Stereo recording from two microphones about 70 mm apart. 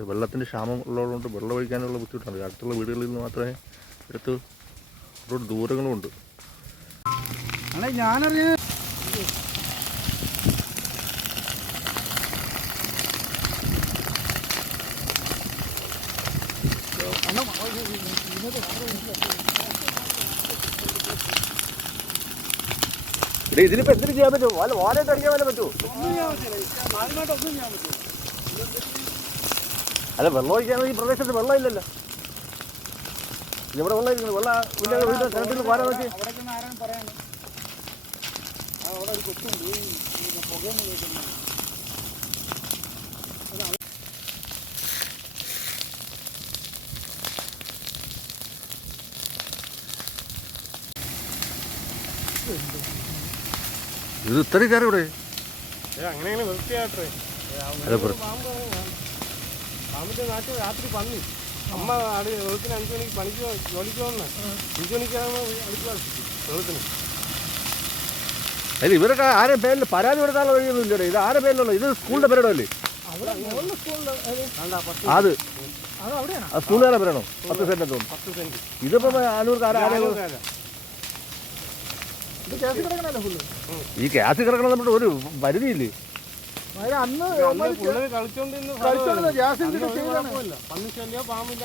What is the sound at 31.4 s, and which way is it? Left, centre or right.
Speech, centre.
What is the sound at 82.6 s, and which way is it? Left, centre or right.
Speech, centre.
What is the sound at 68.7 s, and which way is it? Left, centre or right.
Speech, centre.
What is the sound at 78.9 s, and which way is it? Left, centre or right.
Speech, centre.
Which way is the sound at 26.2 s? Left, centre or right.
Left.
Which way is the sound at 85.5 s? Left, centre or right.
Left.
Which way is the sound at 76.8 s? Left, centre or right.
Centre.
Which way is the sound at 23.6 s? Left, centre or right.
Right.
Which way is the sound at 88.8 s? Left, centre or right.
Centre.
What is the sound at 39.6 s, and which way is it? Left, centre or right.
Speech, left.